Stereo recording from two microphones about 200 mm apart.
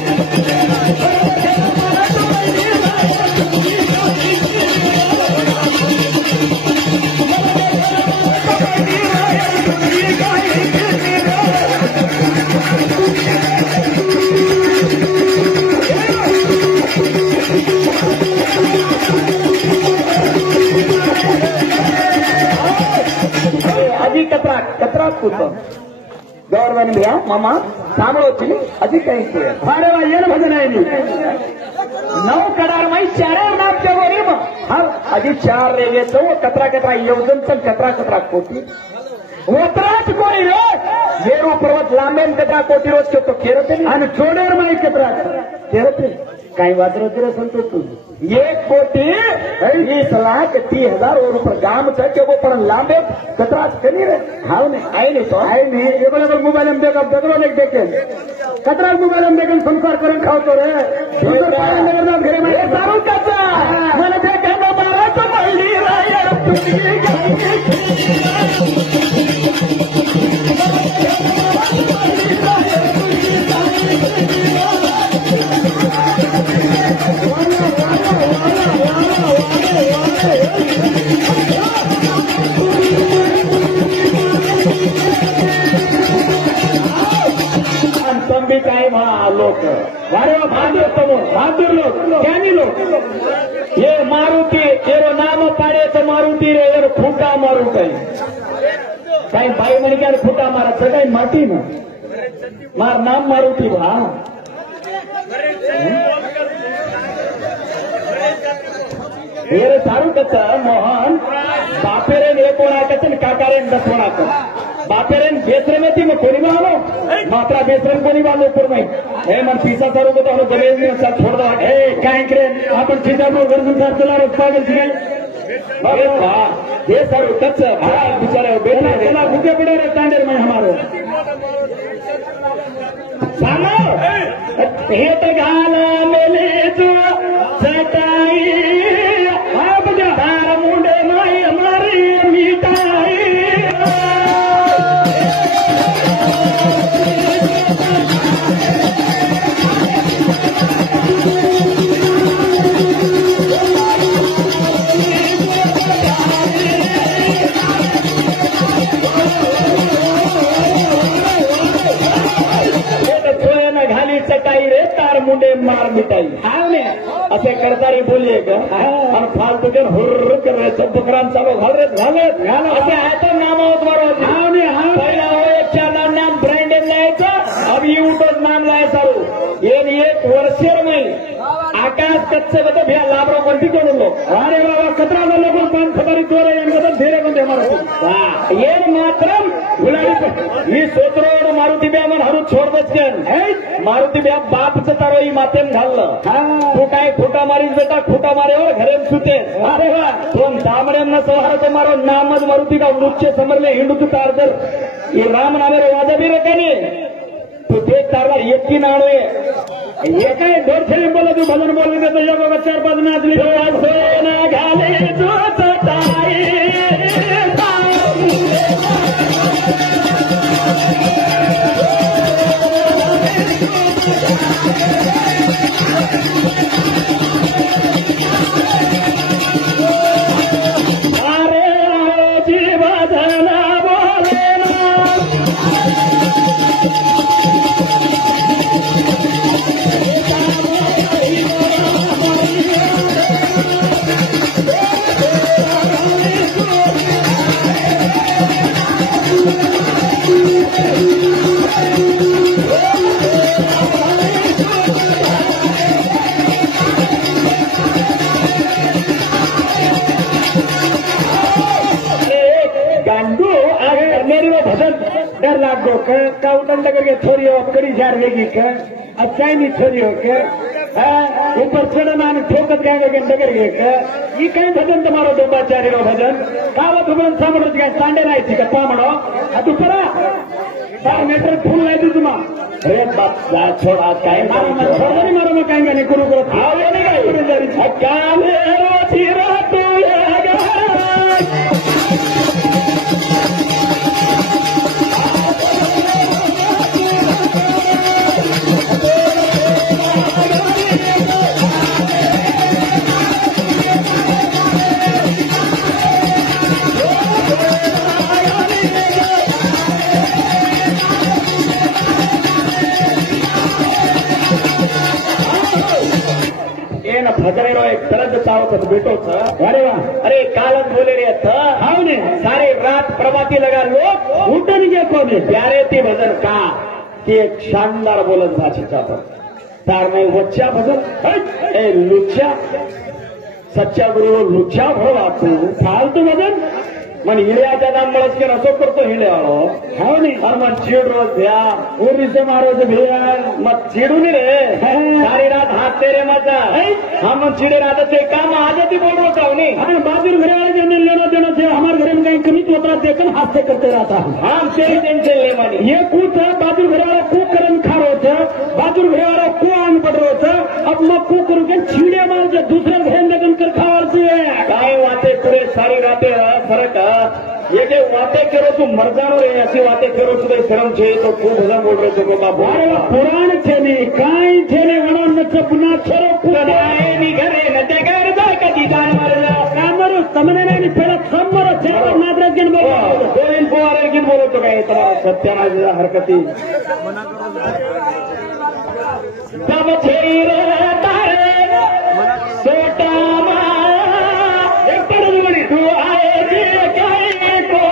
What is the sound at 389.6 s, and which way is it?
Music, 35° right (ahead or behind).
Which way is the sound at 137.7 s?
40° right (ahead or behind).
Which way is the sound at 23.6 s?
15° right (ahead or behind).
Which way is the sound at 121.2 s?
40° right (ahead or behind).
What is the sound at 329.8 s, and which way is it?
A man's voice, 35° right (ahead or behind).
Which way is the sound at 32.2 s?
15° right (ahead or behind).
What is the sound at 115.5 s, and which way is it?
Speech, 35° right (ahead or behind).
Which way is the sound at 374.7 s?
35° right (ahead or behind).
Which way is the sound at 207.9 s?
30° right (ahead or behind).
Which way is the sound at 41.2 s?
15° right (ahead or behind).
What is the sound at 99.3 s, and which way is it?
A man's voice, 30° right (ahead or behind).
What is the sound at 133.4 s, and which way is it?
Chatter, 40° right (ahead or behind).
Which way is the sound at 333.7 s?
35° right (ahead or behind).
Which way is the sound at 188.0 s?
35° right (ahead or behind).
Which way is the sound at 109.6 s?
30° right (ahead or behind).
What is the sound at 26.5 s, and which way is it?
A man's voice, 15° right (ahead or behind).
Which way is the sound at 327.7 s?
35° right (ahead or behind).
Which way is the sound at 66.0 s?
20° right (ahead or behind).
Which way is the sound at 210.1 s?
30° right (ahead or behind).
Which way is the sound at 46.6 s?
15° right (ahead or behind).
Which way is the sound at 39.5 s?
15° right (ahead or behind).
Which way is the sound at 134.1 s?
40° right (ahead or behind).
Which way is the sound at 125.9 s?
35° right (ahead or behind).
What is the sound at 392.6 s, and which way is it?
Music, 35° right (ahead or behind).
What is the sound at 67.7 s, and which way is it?
Music, 30° right (ahead or behind).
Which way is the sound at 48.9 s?
15° right (ahead or behind).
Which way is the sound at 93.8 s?
30° right (ahead or behind).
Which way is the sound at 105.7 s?
50° left (ahead or behind).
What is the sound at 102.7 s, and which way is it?
Speech, 30° right (ahead or behind).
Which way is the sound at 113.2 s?
35° right (ahead or behind).